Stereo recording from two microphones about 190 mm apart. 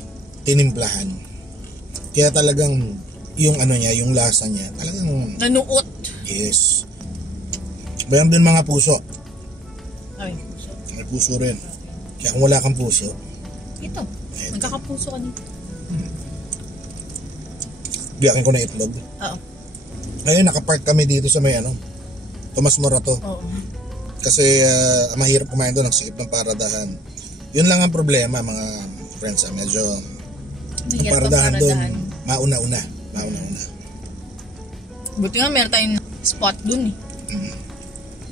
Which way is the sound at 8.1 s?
20° right (ahead or behind).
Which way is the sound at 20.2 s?
15° right (ahead or behind).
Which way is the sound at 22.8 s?
15° right (ahead or behind).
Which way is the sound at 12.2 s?
20° right (ahead or behind).